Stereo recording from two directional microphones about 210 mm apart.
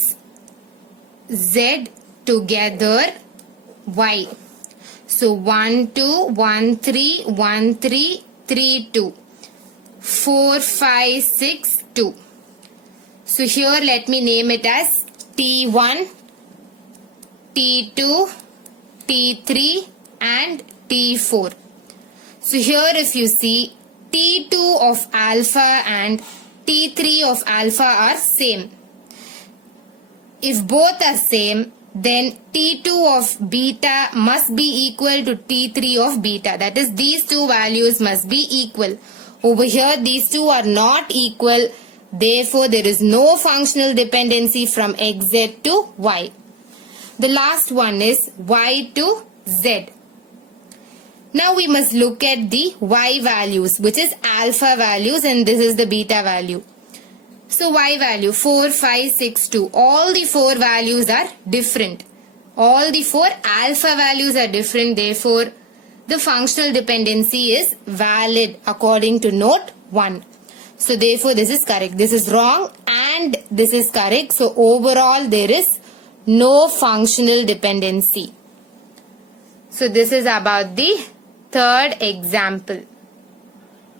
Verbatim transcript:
Z together Y. So one two, one three, one three, three two, four five six two. So here let me name it as T one, T two, T three and T four. So here if you see, T two of alpha and T three of alpha are same. If both are same, then T two of beta must be equal to T three of beta. That is, these two values must be equal. Over here, these two are not equal. Therefore, there is no functional dependency from X Z to Y. The last one is Y to Z. Now we must look at the Y values, which is alpha values, and this is the beta value. So Y value four, five, six, two. All the four values are different. All the four alpha values are different. Therefore, the functional dependency is valid according to note one. So therefore, this is correct. This is wrong and this is correct. So overall, there is no functional dependency. So this is about the third example.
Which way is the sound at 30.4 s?
40° right (ahead or behind).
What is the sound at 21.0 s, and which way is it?
A woman's voice, 40° right (ahead or behind).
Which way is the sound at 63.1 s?
40° right (ahead or behind).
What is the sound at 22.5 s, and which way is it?
A woman's voice, 40° right (ahead or behind).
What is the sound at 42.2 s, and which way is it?
A woman's voice, 35° right (ahead or behind).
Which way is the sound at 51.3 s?
40° right (ahead or behind).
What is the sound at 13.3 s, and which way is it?
A woman's voice, 45° right (ahead or behind).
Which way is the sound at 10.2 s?
50° right (ahead or behind).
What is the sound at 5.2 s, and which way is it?
A woman's voice, 50° right (ahead or behind).